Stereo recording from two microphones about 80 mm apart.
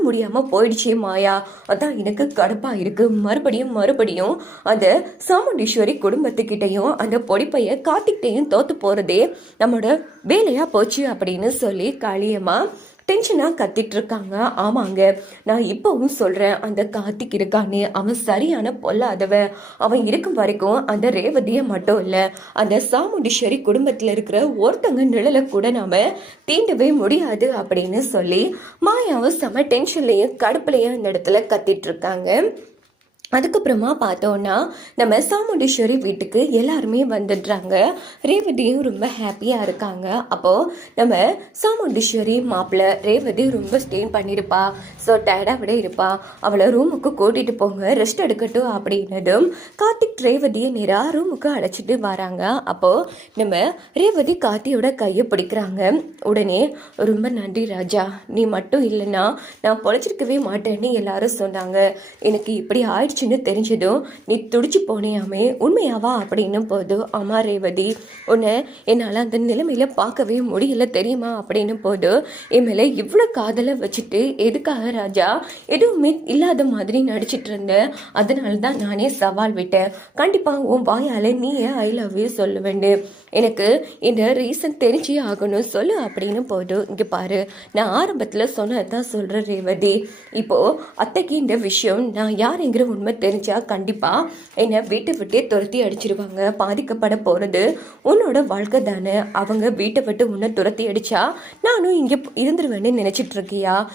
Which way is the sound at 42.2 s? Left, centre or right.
Right.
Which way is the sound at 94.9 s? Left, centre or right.
Right.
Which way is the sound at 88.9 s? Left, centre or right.
Right.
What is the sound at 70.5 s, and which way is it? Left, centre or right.
A woman's voice, right.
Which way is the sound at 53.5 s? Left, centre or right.
Right.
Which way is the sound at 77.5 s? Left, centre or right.
Centre.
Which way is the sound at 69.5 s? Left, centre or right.
Right.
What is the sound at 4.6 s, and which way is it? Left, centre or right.
A woman's voice, right.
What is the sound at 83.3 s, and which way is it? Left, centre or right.
A woman's voice, right.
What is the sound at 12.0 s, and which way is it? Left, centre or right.
Speech, right.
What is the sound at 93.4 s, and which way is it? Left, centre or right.
A woman's voice, right.